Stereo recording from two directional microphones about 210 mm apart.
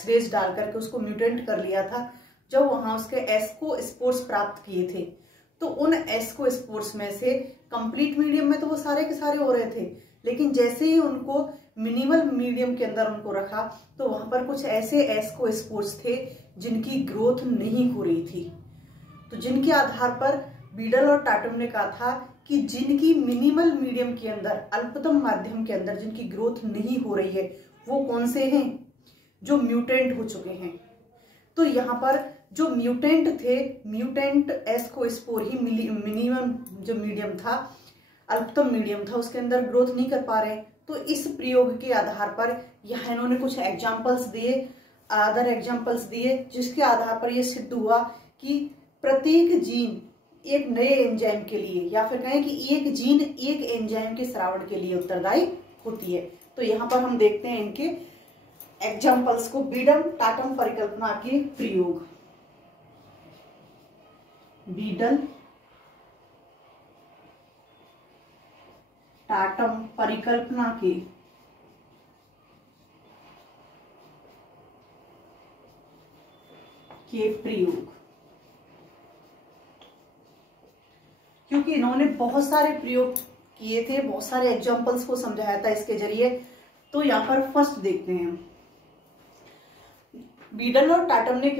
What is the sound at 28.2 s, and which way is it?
A woman's voice, 15° left (ahead or behind).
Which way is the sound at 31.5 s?
20° left (ahead or behind).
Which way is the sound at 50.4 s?
25° left (ahead or behind).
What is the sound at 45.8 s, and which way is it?
A woman's voice, 25° left (ahead or behind).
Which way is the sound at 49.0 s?
20° left (ahead or behind).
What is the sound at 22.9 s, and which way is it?
A woman's voice, 15° left (ahead or behind).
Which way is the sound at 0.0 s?
15° left (ahead or behind).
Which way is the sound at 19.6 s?
15° left (ahead or behind).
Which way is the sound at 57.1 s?
30° left (ahead or behind).